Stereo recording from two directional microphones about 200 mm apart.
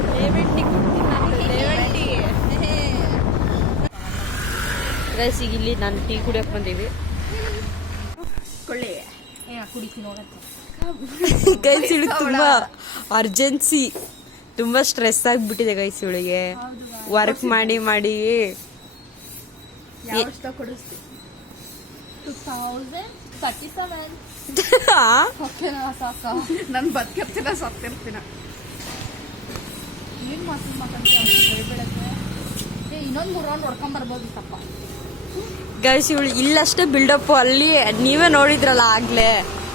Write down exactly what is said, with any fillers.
Guys ಈಗ ಇಲ್ಲಿ ನಾನು ಟೀ ಕುಡಿಯಕ್ಕೆ ಬಂದೀವಿ. ಕೊಳ್ಳಿ ಗೈಸ್ ಇವಳಿಗೆ ತುಂಬಾ ಅರ್ಜೆನ್ಸಿ, ತುಂಬಾ ಸ್ಟ್ರೆಸ್ ಆಗ್ಬಿಟ್ಟಿದೆ ಗೈಸ್ ಇವಳಿಗೆ. ವರ್ಕ್ ಮಾಡಿ ಮಾಡಿ ನನ್ ಬದುಕಿರ್ತೀನ ಸತ್ತಿರ್ತೀನ. ಏನ್ ಮಾತು ಮಾತಾಡ್ತೀನಿ, ಇನ್ನೊಂದ್ ಮೂರ್ ರೌಂಡ್ ಹೊಡ್ಕೊಂಡ್ ಬರ್ಬೋದು ತಪ್ಪ. ಗೈಸ್ ಇವಳು ಇಲ್ಲಷ್ಟೇ ಬಿಲ್ಡಪ್, ಅಲ್ಲಿ ನೀವೇ ನೋಡಿದ್ರಲ್ಲ ಆಗ್ಲೇ.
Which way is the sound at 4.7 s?
5° left (ahead or behind).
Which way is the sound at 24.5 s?
15° left (ahead or behind).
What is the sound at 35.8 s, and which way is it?
Speech, 5° left (ahead or behind).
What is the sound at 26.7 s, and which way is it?
Speech, centre (ahead or behind).